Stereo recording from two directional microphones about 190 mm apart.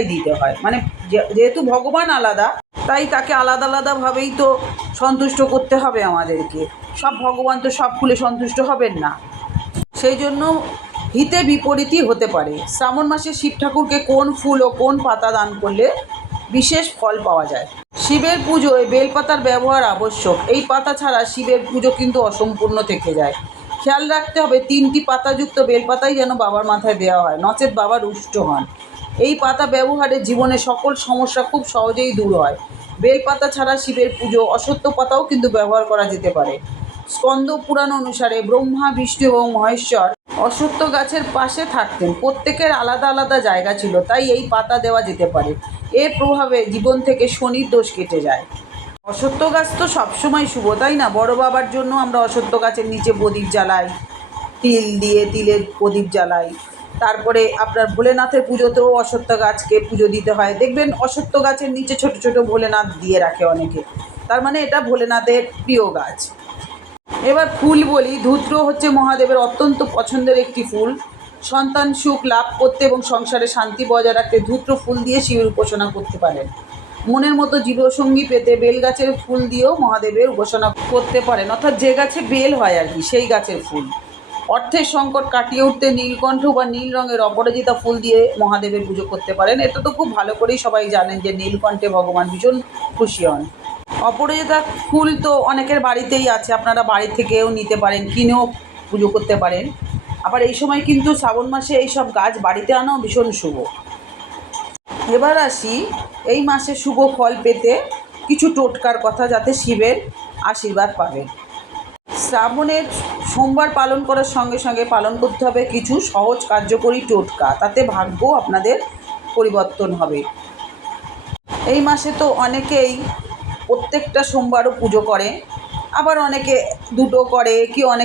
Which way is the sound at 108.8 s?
15° right (ahead or behind).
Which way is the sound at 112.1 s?
15° right (ahead or behind).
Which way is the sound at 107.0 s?
15° right (ahead or behind).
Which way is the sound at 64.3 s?
10° right (ahead or behind).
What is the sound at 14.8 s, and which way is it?
Speech, 15° right (ahead or behind).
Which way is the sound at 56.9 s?
5° right (ahead or behind).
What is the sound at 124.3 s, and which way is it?
Speech, 25° right (ahead or behind).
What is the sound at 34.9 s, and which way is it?
Speech, 5° right (ahead or behind).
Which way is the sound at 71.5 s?
10° right (ahead or behind).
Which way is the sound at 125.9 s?
15° right (ahead or behind).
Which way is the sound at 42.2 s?
30° right (ahead or behind).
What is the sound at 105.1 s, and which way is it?
A woman's voice, 15° right (ahead or behind).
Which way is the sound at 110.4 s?
20° right (ahead or behind).